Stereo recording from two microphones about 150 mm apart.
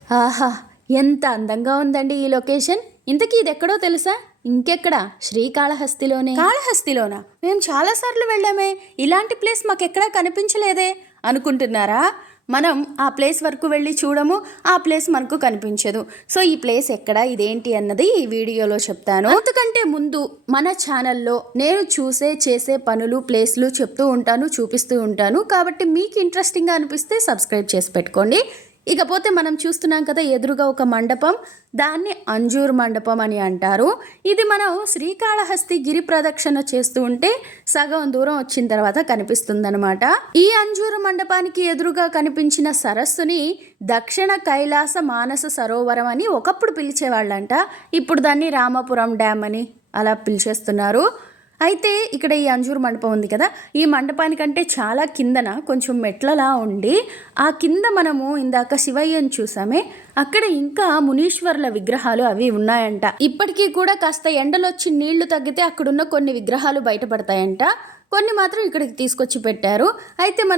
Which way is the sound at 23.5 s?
20° right (ahead or behind).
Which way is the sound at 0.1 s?
20° right (ahead or behind).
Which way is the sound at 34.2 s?
15° right (ahead or behind).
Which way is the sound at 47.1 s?
20° right (ahead or behind).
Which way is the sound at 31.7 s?
15° right (ahead or behind).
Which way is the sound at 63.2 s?
30° right (ahead or behind).